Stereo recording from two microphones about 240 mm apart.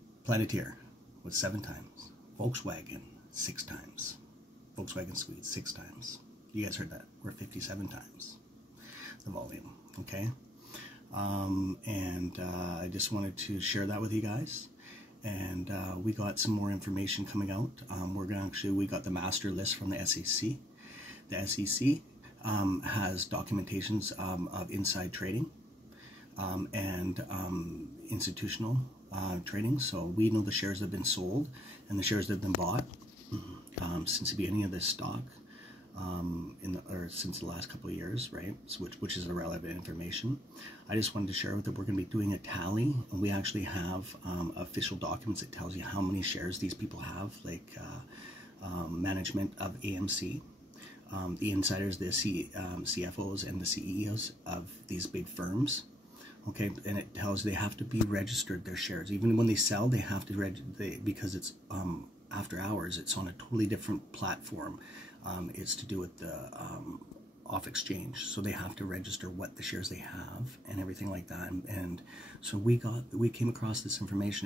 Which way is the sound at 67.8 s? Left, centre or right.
Centre.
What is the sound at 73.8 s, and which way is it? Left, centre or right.
Speech, centre.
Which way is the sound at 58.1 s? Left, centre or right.
Centre.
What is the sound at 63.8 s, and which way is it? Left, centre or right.
Speech, right.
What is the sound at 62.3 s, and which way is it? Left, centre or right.
Speech, right.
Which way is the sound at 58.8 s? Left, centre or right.
Right.